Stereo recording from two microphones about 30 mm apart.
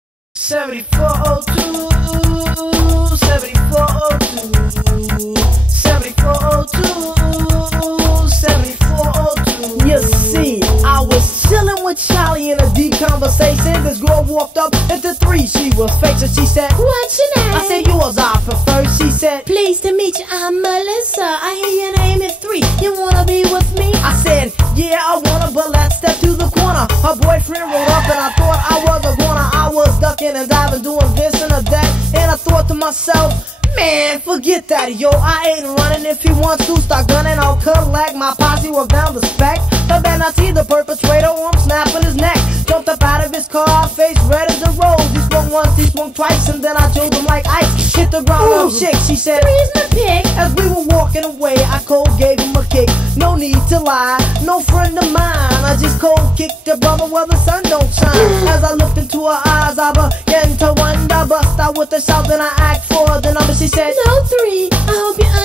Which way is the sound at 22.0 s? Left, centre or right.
Right.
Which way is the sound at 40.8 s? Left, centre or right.
Right.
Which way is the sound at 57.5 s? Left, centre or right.
Right.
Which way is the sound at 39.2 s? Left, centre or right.
Right.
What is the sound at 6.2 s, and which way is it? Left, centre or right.
Music, right.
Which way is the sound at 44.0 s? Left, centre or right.
Right.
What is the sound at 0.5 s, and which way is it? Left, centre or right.
Music, right.